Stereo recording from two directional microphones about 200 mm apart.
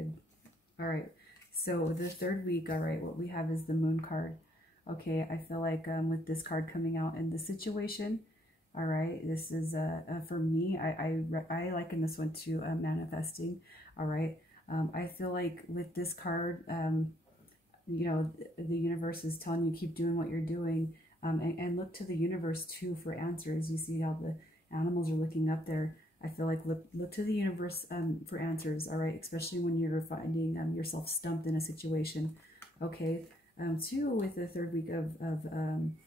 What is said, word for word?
All right, so the third week, all right, what we have is the Moon card. Okay, I feel like um, with this card coming out in the situation, all right, this is uh, uh, for me, I, I, I liken this one to uh, manifesting, all right. Um, I feel like with this card, um, you know, the, the universe is telling you keep doing what you're doing, um, and, and look to the universe too for answers. You see how the animals are looking up there. I feel like look, look to the universe um, for answers, all right, especially when you're finding um, yourself stumped in a situation. Okay, um, two, with the third week of, of um,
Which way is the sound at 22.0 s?
35° left (ahead or behind).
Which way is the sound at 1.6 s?
50° left (ahead or behind).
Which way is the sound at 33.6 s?
50° left (ahead or behind).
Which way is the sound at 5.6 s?
45° left (ahead or behind).